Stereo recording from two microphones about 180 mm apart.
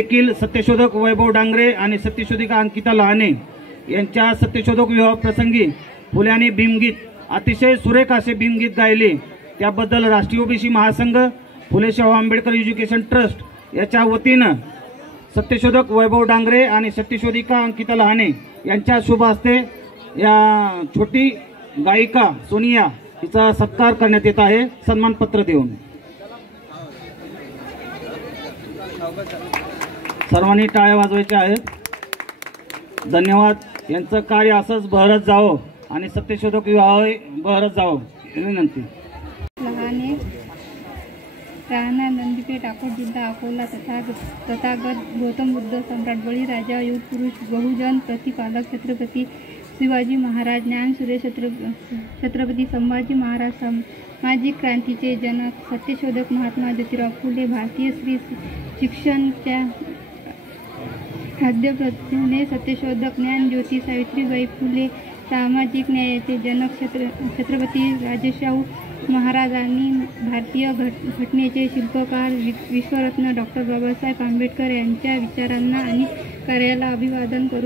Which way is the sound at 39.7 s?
55° right (ahead or behind).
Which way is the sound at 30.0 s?
35° right (ahead or behind).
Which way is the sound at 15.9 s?
30° right (ahead or behind).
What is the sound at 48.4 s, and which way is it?
Speech, 50° right (ahead or behind).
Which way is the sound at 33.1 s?
40° right (ahead or behind).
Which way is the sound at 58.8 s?
50° right (ahead or behind).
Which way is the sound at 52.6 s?
60° right (ahead or behind).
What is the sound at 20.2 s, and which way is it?
A man's voice, 35° right (ahead or behind).